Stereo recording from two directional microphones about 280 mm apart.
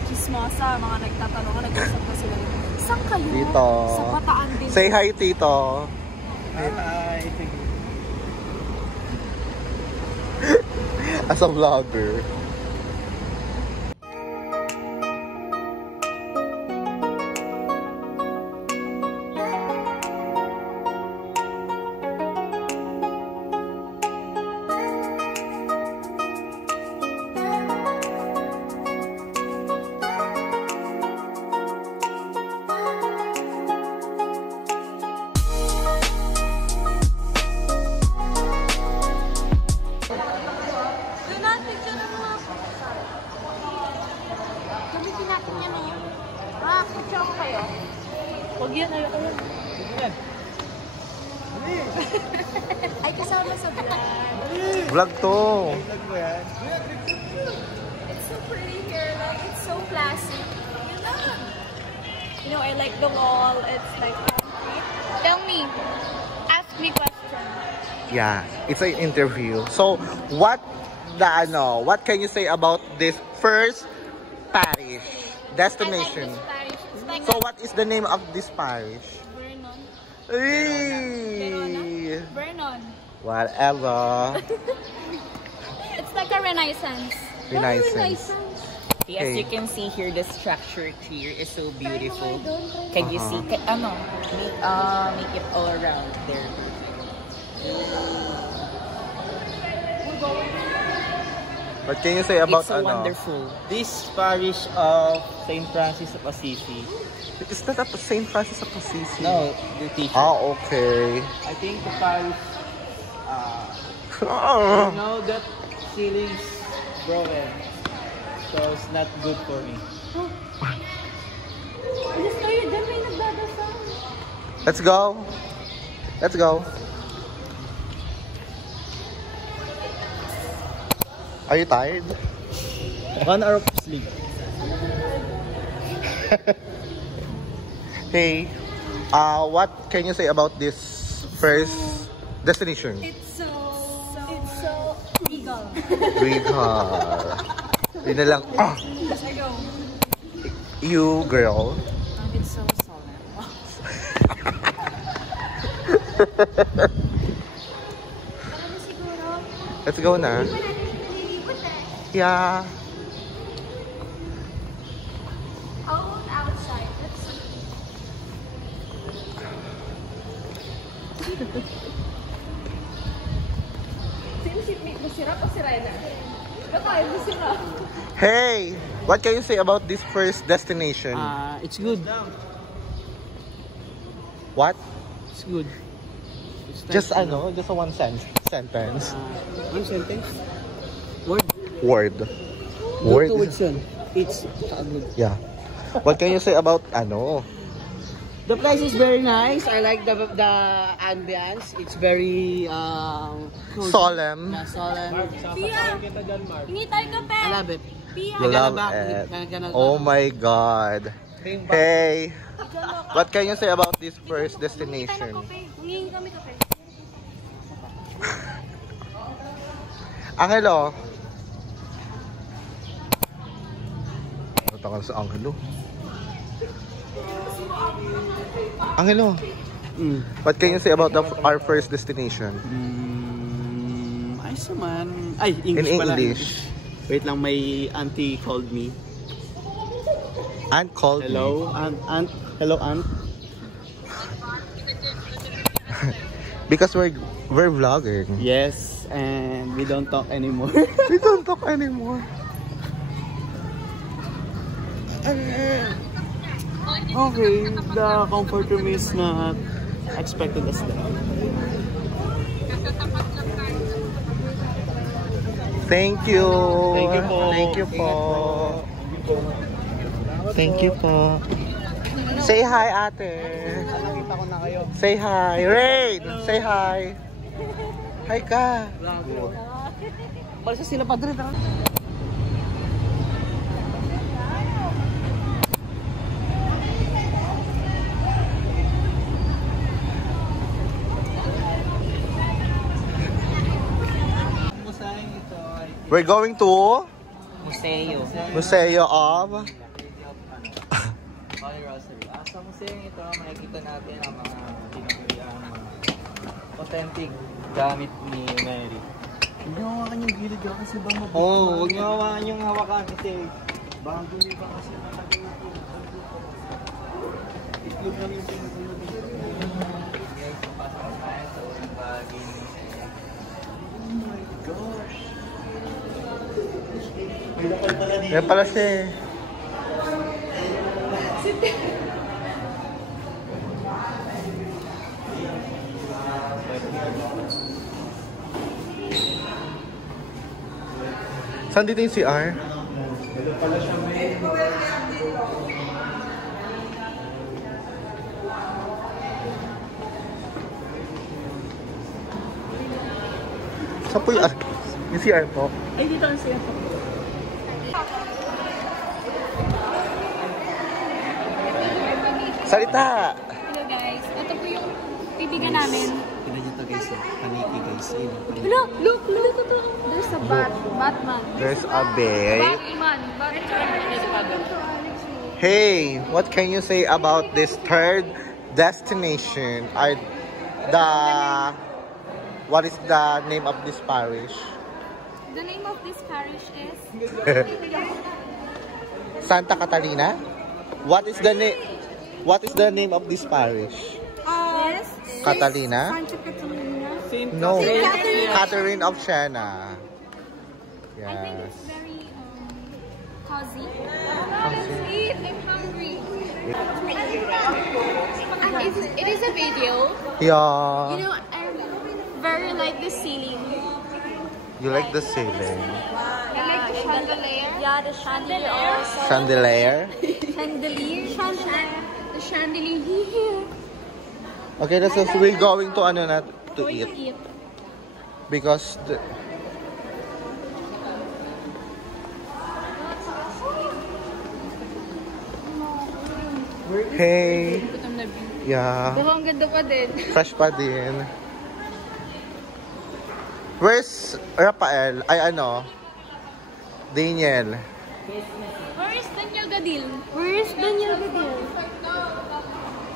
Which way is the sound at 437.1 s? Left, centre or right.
Centre.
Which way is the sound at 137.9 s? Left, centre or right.
Centre.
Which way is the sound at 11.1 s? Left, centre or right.
Centre.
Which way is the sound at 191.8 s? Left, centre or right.
Centre.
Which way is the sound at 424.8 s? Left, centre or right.
Right.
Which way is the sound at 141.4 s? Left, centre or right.
Centre.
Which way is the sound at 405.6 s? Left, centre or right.
Right.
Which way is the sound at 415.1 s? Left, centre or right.
Centre.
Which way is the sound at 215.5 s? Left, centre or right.
Right.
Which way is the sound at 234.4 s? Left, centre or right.
Centre.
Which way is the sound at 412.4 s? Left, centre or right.
Centre.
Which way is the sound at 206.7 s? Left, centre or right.
Centre.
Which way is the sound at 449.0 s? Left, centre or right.
Right.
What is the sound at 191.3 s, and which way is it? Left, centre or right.
Speech, centre.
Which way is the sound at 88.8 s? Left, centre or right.
Centre.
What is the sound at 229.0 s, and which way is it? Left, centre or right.
Speech, right.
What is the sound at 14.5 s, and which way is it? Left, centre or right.
Music, centre.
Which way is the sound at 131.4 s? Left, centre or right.
Centre.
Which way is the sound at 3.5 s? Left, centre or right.
Centre.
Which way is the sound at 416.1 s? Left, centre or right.
Centre.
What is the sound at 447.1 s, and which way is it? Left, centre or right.
Speech, centre.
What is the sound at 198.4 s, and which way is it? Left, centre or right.
Speech, centre.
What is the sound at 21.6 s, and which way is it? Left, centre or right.
Music, centre.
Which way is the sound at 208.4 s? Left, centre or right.
Right.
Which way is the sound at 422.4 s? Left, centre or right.
Right.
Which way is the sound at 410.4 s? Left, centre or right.
Centre.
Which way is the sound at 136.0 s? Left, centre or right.
Right.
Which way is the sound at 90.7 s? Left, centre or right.
Right.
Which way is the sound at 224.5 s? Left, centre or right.
Centre.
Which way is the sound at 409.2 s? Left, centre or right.
Right.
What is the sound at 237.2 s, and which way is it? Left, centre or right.
Speech, centre.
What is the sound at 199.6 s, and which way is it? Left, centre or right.
A woman's voice, right.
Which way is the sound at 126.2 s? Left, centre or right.
Centre.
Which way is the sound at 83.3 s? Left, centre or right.
Centre.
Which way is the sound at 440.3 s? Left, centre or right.
Centre.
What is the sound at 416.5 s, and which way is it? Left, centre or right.
A woman's voice, right.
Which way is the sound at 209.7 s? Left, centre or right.
Centre.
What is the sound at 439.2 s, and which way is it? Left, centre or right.
A man's voice, right.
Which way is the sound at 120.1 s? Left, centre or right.
Centre.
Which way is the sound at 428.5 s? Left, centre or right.
Centre.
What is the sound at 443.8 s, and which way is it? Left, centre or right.
Speech, centre.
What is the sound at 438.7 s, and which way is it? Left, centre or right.
Speech, centre.